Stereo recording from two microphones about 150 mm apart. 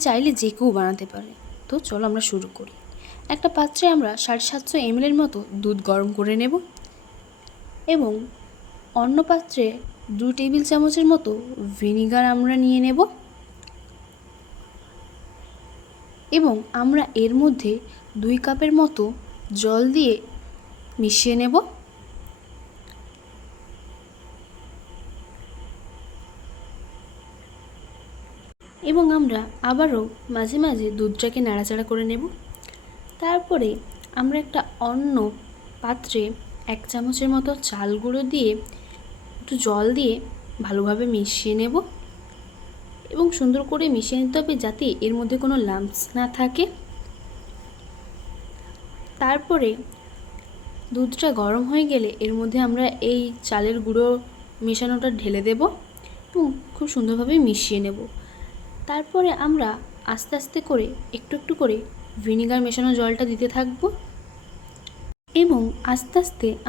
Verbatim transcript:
চাইলে যে কেউ বানাতে পারে। তো চলো আমরা শুরু করি। একটা পাত্রে আমরা সাড়ে সাতশো এমএলের মতো দুধ গরম করে নেব এবং অন্য পাত্রে দু টেবিল চামচের মতো ভিনিগার আমরা নিয়ে নেব এবং আমরা এর মধ্যে দুই কাপের মতো জল দিয়ে মিশিয়ে নেব। এবং আমরা আবারও মাঝে মাঝে দুধটাকে নাড়াচাড়া করে নেব। তারপরে আমরা একটা অন্য পাত্রে এক চামচের মতো চাল গুঁড়ো দিয়ে একটু জল দিয়ে ভালোভাবে মিশিয়ে নেব এবং সুন্দর করে মিশিয়ে নিতে হবে যাতে এর মধ্যে কোনো লাম্পস না থাকে। তারপরে দুধটা গরম হয়ে গেলে এর মধ্যে আমরা এই চালের গুঁড়ো মেশানোটা ঢেলে দেব এবং খুব সুন্দরভাবে মিশিয়ে নেব। তারপরে আমরা আস্তে আস্তে করে একটু একটু করে ভিনিগার মেশানো জলটা দিতে থাকবো এবং আস্তে আস্তে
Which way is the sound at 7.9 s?
50° left (ahead or behind).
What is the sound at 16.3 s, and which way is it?
A woman's voice, 50° left (ahead or behind).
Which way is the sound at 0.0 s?
55° left (ahead or behind).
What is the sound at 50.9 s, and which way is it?
A woman's voice, 30° left (ahead or behind).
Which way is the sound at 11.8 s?
60° left (ahead or behind).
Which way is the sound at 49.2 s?
40° left (ahead or behind).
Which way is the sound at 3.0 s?
55° left (ahead or behind).